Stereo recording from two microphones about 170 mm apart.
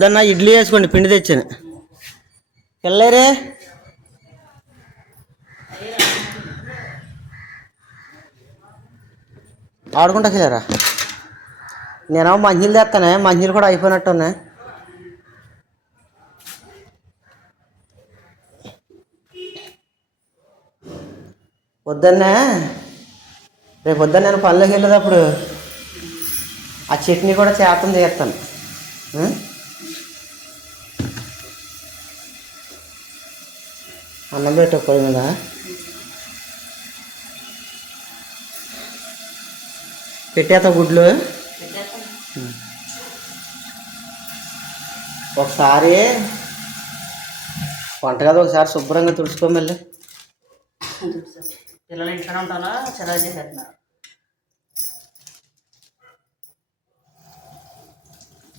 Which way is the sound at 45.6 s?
30° right (ahead or behind).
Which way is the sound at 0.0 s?
40° right (ahead or behind).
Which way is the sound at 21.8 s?
25° right (ahead or behind).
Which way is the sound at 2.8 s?
25° right (ahead or behind).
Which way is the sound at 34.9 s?
45° right (ahead or behind).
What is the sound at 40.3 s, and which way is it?
Speech, 20° right (ahead or behind).